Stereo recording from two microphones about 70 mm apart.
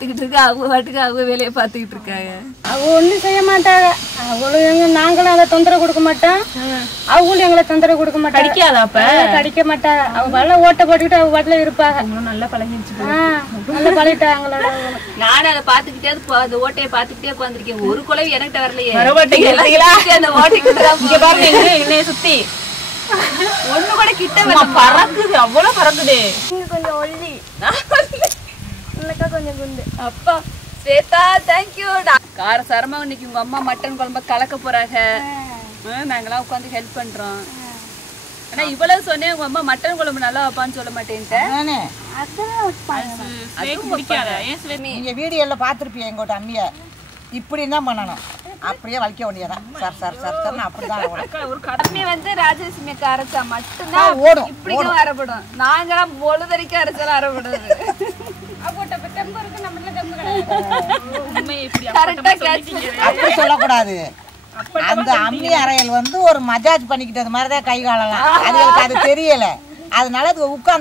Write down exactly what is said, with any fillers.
பார்த்துக்கிட்டு இருக்கு. அவங்க பாட்டுக்கு அவங்க வேலையை பார்த்துக்கிட்டு இருக்காங்க. அவங்க ஒன்றும் செய்ய மாட்டாங்க. அவங்களும் எங்க நாங்களும் அதை தொந்தரவு கொடுக்க மாட்டோம், அவங்களும் எங்களை தொந்தரவு கொடுக்க மாட்டாங்க. கடிக்காதா? அப்ப கடிக்க மாட்டாங்க. அவங்க பாட்டில ஓட்ட போட்டுக்கிட்டு அவங்க பாட்டில இருப்பாங்க. நல்லா பழகிடுச்சு, நல்லா பழகிட்டாங்களா. நானும் அதை பார்த்துக்கிட்டே அந்த ஓட்டையை பார்த்துக்கிட்டே உட்காந்துருக்கேன். ஒரு குழவி எனக்கிட்ட வரலையே. அந்த ஓட்டைக்கு சுத்தி ஒண்ணு கூட கிட்ட பறக்குது, அவ்வளவு பறக்குது. கொஞ்சம் ஒல்லி, கொஞ்சம் குண்டு. அப்பா ஸ்வேதா தேங்க்யூ. காரசாரமா இன்னைக்கு உங்க அம்மா மட்டன் குழம்பு கலக்க போறாங்க. நாங்கெல்லாம் உட்காந்து ஹெல்ப் பண்றோம். ஆனா இவ்வளவு சொன்னேன், உங்க அம்மா மட்டன் குழம்பு நல்லா வைப்பான்னு சொல்ல மாட்டேன்ட்டு. வீடியோல பாத்துருப்பீங்க எங்கோட்ட அம்மிய இப்படிதான் பண்ணணும், அப்படியே வலிக்க வேண்டியதான். சார் சார் சார் சார் அப்படிதான் ஒரு கடமை வந்து ராஜலட்சுமி அரைச்சா மட்டும்தான் ஓடும், இப்படி அரைப்படும். நாங்களாம் பொழுதறிக்க அரைச்சாலும் அரைப்படுது. அப்படி சொல்லக்கூடாது. அந்த அம்மி அறையல் வந்து ஒரு மஜாஜ் பண்ணிக்கிட்டது மாதிரிதான் கை காலலாம். அதுகளுக்கு அது தெரியல, அதனால அது உட்கார்ந்து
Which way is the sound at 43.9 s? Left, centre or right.
Centre.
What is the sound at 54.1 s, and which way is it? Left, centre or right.
Speech, centre.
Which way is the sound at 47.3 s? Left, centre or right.
Centre.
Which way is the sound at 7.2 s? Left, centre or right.
Left.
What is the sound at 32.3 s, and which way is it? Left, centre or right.
Speech, centre.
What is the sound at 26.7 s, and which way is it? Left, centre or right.
Sizzle, left.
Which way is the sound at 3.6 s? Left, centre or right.
Left.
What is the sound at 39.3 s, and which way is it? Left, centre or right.
Speech, centre.